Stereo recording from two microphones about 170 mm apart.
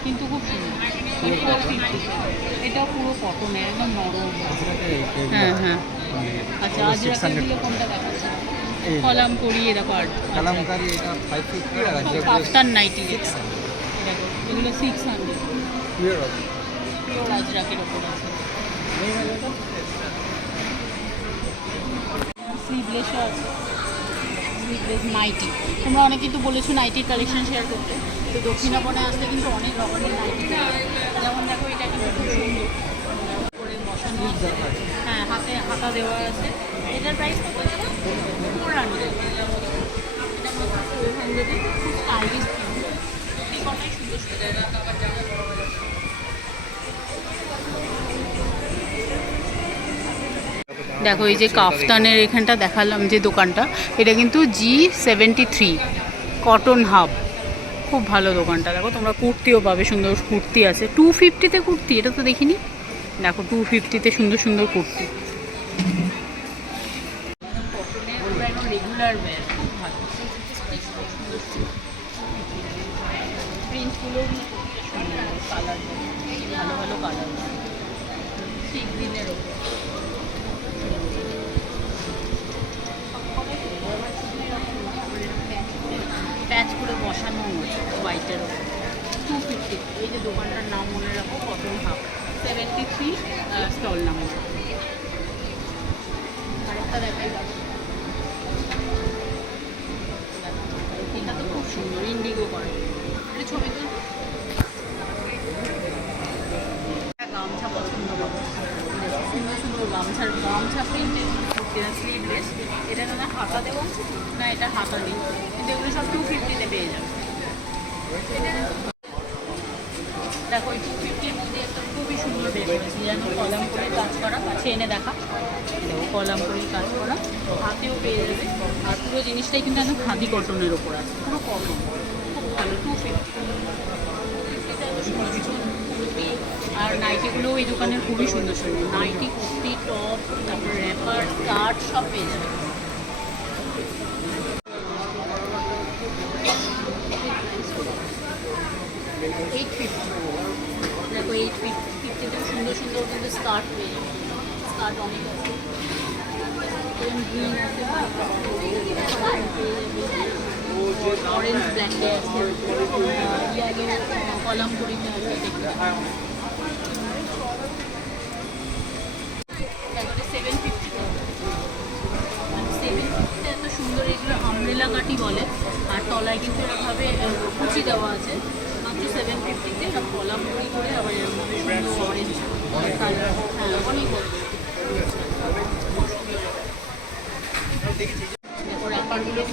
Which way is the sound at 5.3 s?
90° right.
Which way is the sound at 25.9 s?
40° right (ahead or behind).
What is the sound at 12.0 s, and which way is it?
Speech, 90° right.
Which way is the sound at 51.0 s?
5° left (ahead or behind).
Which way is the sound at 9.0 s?
90° right.